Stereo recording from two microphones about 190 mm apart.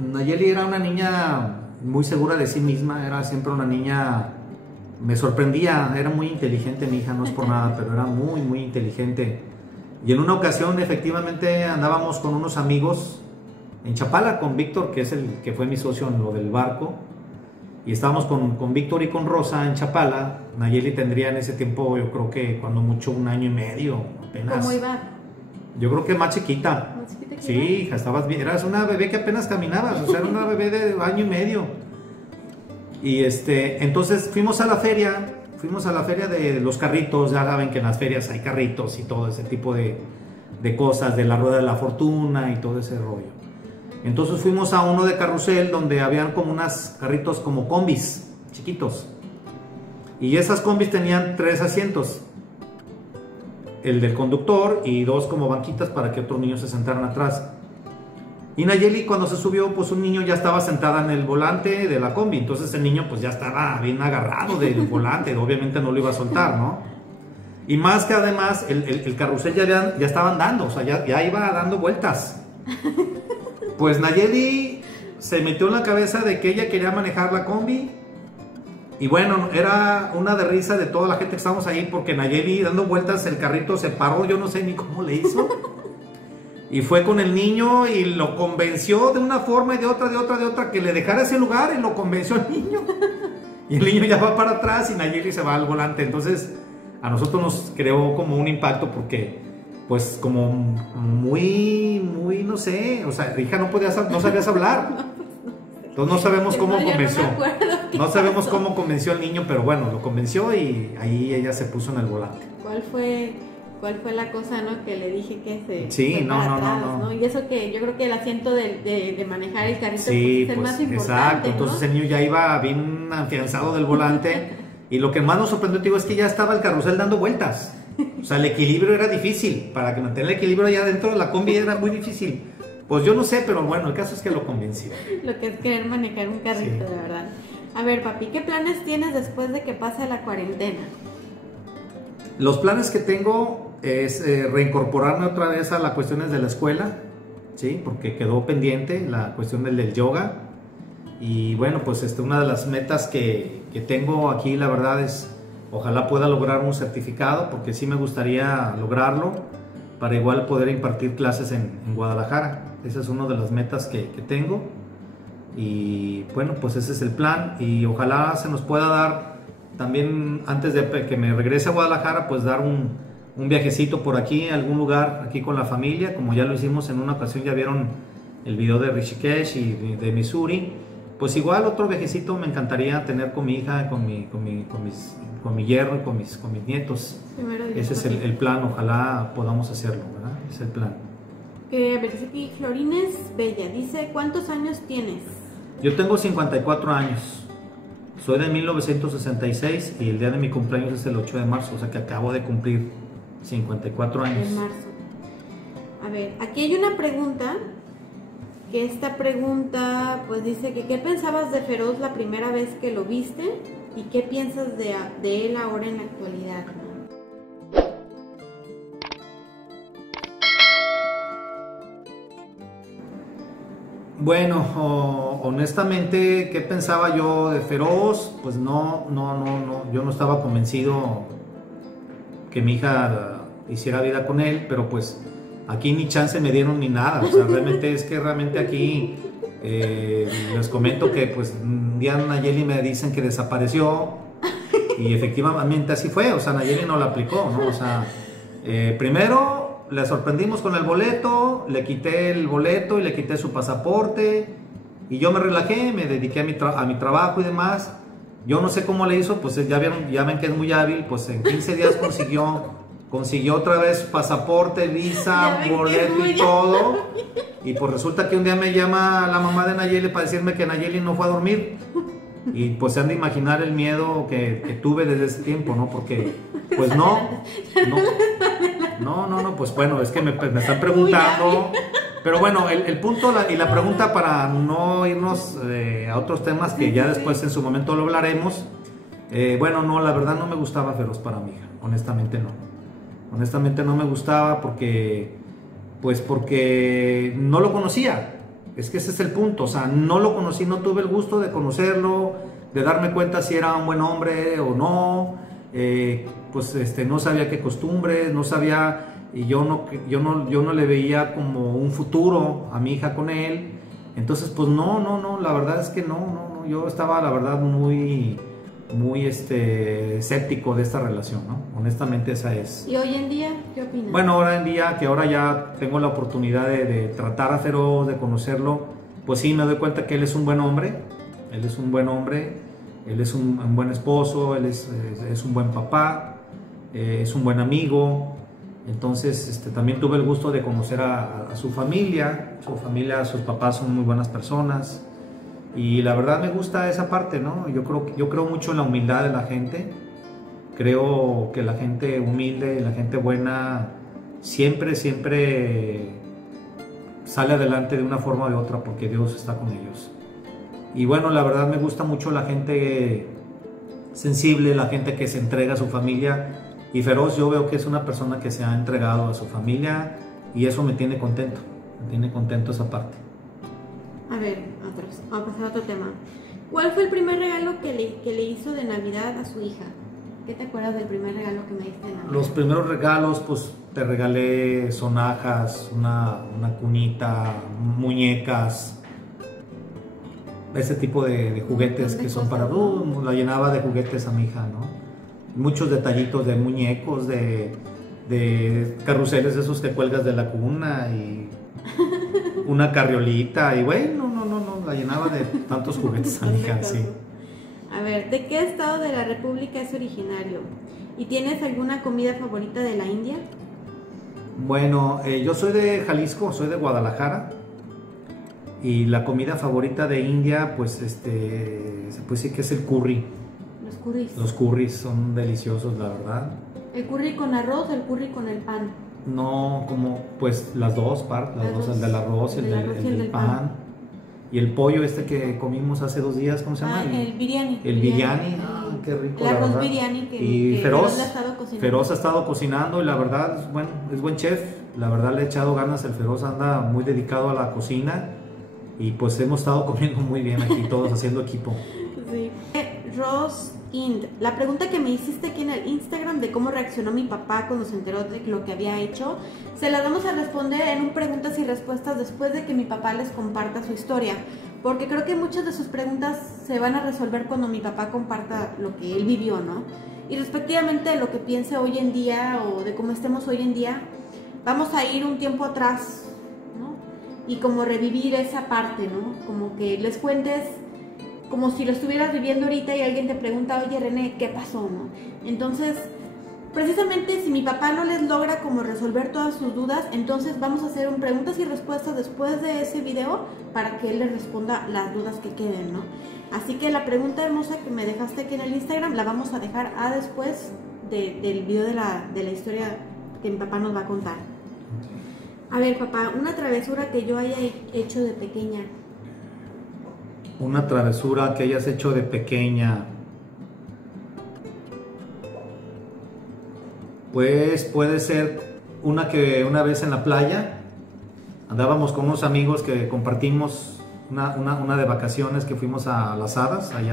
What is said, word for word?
Nayeli era una niña muy segura de sí misma, era siempre una niña, me sorprendía, era muy inteligente mi hija, no es por nada, pero era muy, muy inteligente. Y en una ocasión efectivamente andábamos con unos amigos en Chapala con Víctor, que es el que fue mi socio en lo del barco, y estábamos con, con Víctor y con Rosa en Chapala. Nayeli tendría en ese tiempo, yo creo que cuando mucho un año y medio apenas. ¿Cómo iba? Yo creo que más chiquita. ¿Más chiquita que sí, hija, estabas bien, eras una bebé que apenas caminabas, o sea, era una bebé de año y medio. Y este, entonces fuimos a la feria, fuimos a la feria de los carritos, ya saben que en las ferias hay carritos y todo ese tipo de, de cosas, de la rueda de la fortuna y todo ese rollo. Entonces fuimos a uno de carrusel donde habían como unas carritos como combis, chiquitos. Y esas combis tenían tres asientos. El del conductor y dos como banquitas para que otros niños se sentaran atrás. Y Nayeli cuando se subió, pues un niño ya estaba sentada en el volante de la combi. Entonces el niño pues ya estaba bien agarrado del volante, obviamente no lo iba a soltar, ¿no? Y más que además el, el, el carrusel ya, ya, ya estaba andando, o sea, ya, ya iba dando vueltas. Pues Nayeli se metió en la cabeza de que ella quería manejar la combi. Y bueno, era una de risa de toda la gente que estábamos ahí, porque Nayeli dando vueltas, el carrito se paró, yo no sé ni cómo le hizo. Y fue con el niño y lo convenció de una forma y de otra, de otra, de otra, que le dejara ese lugar, y lo convenció al niño. Y el niño ya va para atrás y Nayeli se va al volante. Entonces a nosotros nos creó como un impacto porque, pues como muy, muy, no sé, o sea, hija, no podías, no sabías hablar. Entonces no sabemos cómo convenció, no sabemos cómo convenció al niño, pero bueno, lo convenció y ahí ella se puso en el volante. ¿Cuál fue, cuál fue la cosa, no, que le dije que se sí, se no, para no, atrás, no, no, no? Y eso que yo creo que el asiento de, de, de manejar el carrito sí, pues, es el pues, más importante, exacto, ¿no? Entonces el niño ya iba bien afianzado del volante y lo que más nos sorprendió, digo, es que ya estaba el carrusel dando vueltas. O sea, el equilibrio era difícil, para que mantener el equilibrio allá dentro de la combi era muy difícil. Pues yo no sé, pero bueno, el caso es que lo convenció. Lo que es querer manejar un carrito, sí. De verdad. A ver, papi, ¿qué planes tienes después de que pase la cuarentena? Los planes que tengo es eh, reincorporarme otra vez a las cuestiones de la escuela, ¿sí? Porque quedó pendiente la cuestión del, del yoga. Y bueno, pues este, una de las metas que, que tengo aquí, la verdad es, ojalá pueda lograr un certificado, porque sí me gustaría lograrlo, para igual poder impartir clases en, en Guadalajara. Esa es una de las metas que, que tengo y bueno, pues ese es el plan y ojalá se nos pueda dar también, antes de que me regrese a Guadalajara, pues dar un, un viajecito por aquí, a algún lugar aquí con la familia, como ya lo hicimos en una ocasión, ya vieron el video de Rishikesh y de, de Missouri. Pues igual otro viajecito me encantaría tener con mi hija, con mi, con mi, con mis, con mi yerno y con mis, con mis nietos. Ese es el, el plan, ojalá podamos hacerlo, ¿verdad? Es el plan. Eh, a ver, dice aquí Florines Bella, dice, ¿cuántos años tienes? Yo tengo cincuenta y cuatro años, soy de mil novecientos sesenta y seis y el día de mi cumpleaños es el ocho de marzo, o sea que acabo de cumplir cincuenta y cuatro años. En marzo. A ver, aquí hay una pregunta, que esta pregunta pues dice que ¿qué pensabas de Feroz la primera vez que lo viste? ¿Y qué piensas de, de él ahora en la actualidad? Bueno, oh, honestamente, ¿qué pensaba yo de Feroz? Pues no, no, no, no, yo no estaba convencido que mi hija hiciera vida con él, pero pues aquí ni chance me dieron ni nada, o sea, realmente es que realmente aquí eh, les comento que pues un día Nayeli me dicen que desapareció y efectivamente así fue, o sea, Nayeli no la aplicó, ¿no? O sea, eh, primero le sorprendimos con el boleto, le quité el boleto y le quité su pasaporte y yo me relajé, me dediqué a mi, a mi trabajo y demás. Yo no sé cómo le hizo, pues ya vieron, ya ven que es muy hábil, pues en quince días consiguió, consiguió otra vez pasaporte, visa, boleto y todo. Y pues resulta que un día me llama la mamá de Nayeli para decirme que Nayeli no fue a dormir. Y pues se han de imaginar el miedo que, que tuve desde ese tiempo, ¿no? Porque, pues no, no, no, no, no pues bueno, es que me, me están preguntando. Pero bueno, el, el punto la, y la pregunta para no irnos eh, a otros temas que ya después en su momento lo hablaremos. Eh, bueno, no, la verdad no me gustaba Feroz para mi hija, honestamente no. Honestamente no me gustaba porque, pues porque no lo conocía. Es que ese es el punto, o sea, no lo conocí, no tuve el gusto de conocerlo, de darme cuenta si era un buen hombre o no, eh, pues este, no sabía qué costumbres, no sabía, y yo no, yo, no, yo no le veía como un futuro a mi hija con él, entonces pues no, no, no, la verdad es que no, no, no yo estaba la verdad muy, muy este, escéptico de esta relación, ¿no? Honestamente esa es. ¿Y hoy en día qué opinas? Bueno, ahora en día que ahora ya tengo la oportunidad de, de tratar a Feroz, de conocerlo, pues sí me doy cuenta que él es un buen hombre, él es un buen hombre, él es un, un buen esposo, él es, es, es un buen papá, eh, es un buen amigo. Entonces este, también tuve el gusto de conocer a, a su familia, su familia, sus papás son muy buenas personas. Y la verdad me gusta esa parte, ¿no? Yo creo, yo creo mucho en la humildad de la gente. Creo que la gente humilde, la gente buena, siempre, siempre sale adelante de una forma o de otra porque Dios está con ellos. Y bueno, la verdad me gusta mucho la gente sensible, la gente que se entrega a su familia. Y Feroz yo veo que es una persona que se ha entregado a su familia y eso me tiene contento, me tiene contento esa parte. A ver, otros, vamos a pasar a otro tema. ¿Cuál fue el primer regalo que le, que le hizo de Navidad a su hija? ¿Qué te acuerdas del primer regalo que me diste de Navidad? Los primeros regalos, pues te regalé sonajas, una, una cunita, muñecas, ese tipo de, de juguetes que son para... Uh, la llenaba de juguetes a mi hija, ¿no? Muchos detallitos de muñecos, de, de carruseles esos que cuelgas de la cuna y... una carriolita y bueno, no, no, no, la llenaba de tantos juguetes a mi hija, sí. A ver, ¿de qué estado de la República es originario? ¿Y tienes alguna comida favorita de la India? Bueno, eh, yo soy de Jalisco, soy de Guadalajara y la comida favorita de India, pues este, se puede decir que es el curry. Los curries. Los curries son deliciosos, la verdad. ¿El curry con arroz o el curry con el pan? No, como pues las dos partes, las dos, el del arroz y el, el, del, el, el del pan. pan. Y el pollo este que comimos hace dos días, ¿cómo se llama? Ah, el biryani. El biryani, ah, qué rico. El arroz biryani que, y que Feroz, ha estado cocinando. Feroz ha estado cocinando y la verdad, bueno, es buen chef. La verdad le he echado ganas, el Feroz anda muy dedicado a la cocina y pues hemos estado comiendo muy bien aquí todos haciendo equipo. Sí. Ross Ind, la pregunta que me hiciste aquí en el Instagram de cómo reaccionó mi papá cuando se enteró de lo que había hecho, se la vamos a responder en un preguntas y respuestas después de que mi papá les comparta su historia, porque creo que muchas de sus preguntas se van a resolver cuando mi papá comparta lo que él vivió, ¿no? Y respectivamente de lo que piense hoy en día o de cómo estemos hoy en día, vamos a ir un tiempo atrás, ¿no? Y como revivir esa parte, ¿no? Como que les cuentes como si lo estuvieras viviendo ahorita y alguien te pregunta, oye René, ¿qué pasó? ¿No? Entonces, precisamente si mi papá no les logra como resolver todas sus dudas, entonces vamos a hacer un preguntas y respuestas después de ese video para que él les responda las dudas que queden, ¿no? Así que la pregunta hermosa que me dejaste aquí en el Instagram la vamos a dejar a después de, del video de la, de la historia que mi papá nos va a contar. A ver, papá, una travesura que yo haya hecho de pequeña. Una travesura que hayas hecho de pequeña. Pues puede ser una que una vez en la playa andábamos con unos amigos que compartimos una, una, una de vacaciones que fuimos a Las Hadas allá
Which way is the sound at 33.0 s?
10° right (ahead or behind).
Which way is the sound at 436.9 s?
25° left (ahead or behind).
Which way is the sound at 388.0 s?
5° right (ahead or behind).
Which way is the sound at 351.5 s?
5° right (ahead or behind).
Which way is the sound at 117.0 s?
25° left (ahead or behind).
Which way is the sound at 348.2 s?
5° right (ahead or behind).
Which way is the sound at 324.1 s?
10° right (ahead or behind).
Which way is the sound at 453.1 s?
20° left (ahead or behind).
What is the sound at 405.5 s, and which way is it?
A man's voice, 25° left (ahead or behind).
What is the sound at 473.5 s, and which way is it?
A woman's voice, 20° left (ahead or behind).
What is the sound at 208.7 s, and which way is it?
A woman's voice, 25° left (ahead or behind).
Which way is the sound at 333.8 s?
5° right (ahead or behind).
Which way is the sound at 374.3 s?
20° left (ahead or behind).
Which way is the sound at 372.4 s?
5° right (ahead or behind).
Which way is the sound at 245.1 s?
10° right (ahead or behind).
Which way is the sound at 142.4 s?
15° right (ahead or behind).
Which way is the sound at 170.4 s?
5° right (ahead or behind).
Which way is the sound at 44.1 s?
10° right (ahead or behind).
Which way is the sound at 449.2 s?
10° right (ahead or behind).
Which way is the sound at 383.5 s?
10° right (ahead or behind).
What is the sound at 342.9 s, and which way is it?
A man's voice, 5° right (ahead or behind).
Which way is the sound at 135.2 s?
25° left (ahead or behind).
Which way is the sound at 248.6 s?
5° right (ahead or behind).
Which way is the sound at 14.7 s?
5° right (ahead or behind).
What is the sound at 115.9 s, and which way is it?
A man's voice, 10° right (ahead or behind).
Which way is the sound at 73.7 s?
15° right (ahead or behind).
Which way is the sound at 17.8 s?
10° right (ahead or behind).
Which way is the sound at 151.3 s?
10° right (ahead or behind).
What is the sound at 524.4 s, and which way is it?
A man's voice, 10° right (ahead or behind).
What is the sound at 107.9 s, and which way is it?
A man's voice, 10° right (ahead or behind).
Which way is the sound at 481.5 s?
20° left (ahead or behind).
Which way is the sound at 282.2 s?
10° right (ahead or behind).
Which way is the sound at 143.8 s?
10° right (ahead or behind).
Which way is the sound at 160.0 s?
5° right (ahead or behind).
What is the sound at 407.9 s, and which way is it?
A woman's voice, 25° left (ahead or behind).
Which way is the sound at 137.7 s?
25° left (ahead or behind).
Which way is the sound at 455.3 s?
20° left (ahead or behind).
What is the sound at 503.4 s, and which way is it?
A woman's voice, 20° left (ahead or behind).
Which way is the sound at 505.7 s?
20° left (ahead or behind).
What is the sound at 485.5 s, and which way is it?
A woman's voice, 25° left (ahead or behind).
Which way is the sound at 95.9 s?
10° right (ahead or behind).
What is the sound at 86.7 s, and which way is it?
Speech, 10° right (ahead or behind).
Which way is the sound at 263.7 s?
10° right (ahead or behind).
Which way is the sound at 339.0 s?
10° right (ahead or behind).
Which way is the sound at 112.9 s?
25° left (ahead or behind).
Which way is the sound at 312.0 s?
10° right (ahead or behind).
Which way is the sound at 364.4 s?
10° right (ahead or behind).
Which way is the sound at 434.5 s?
5° right (ahead or behind).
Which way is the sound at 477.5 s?
20° left (ahead or behind).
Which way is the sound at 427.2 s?
20° left (ahead or behind).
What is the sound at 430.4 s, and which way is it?
Speech, 5° right (ahead or behind).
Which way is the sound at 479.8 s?
20° left (ahead or behind).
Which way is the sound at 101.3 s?
10° right (ahead or behind).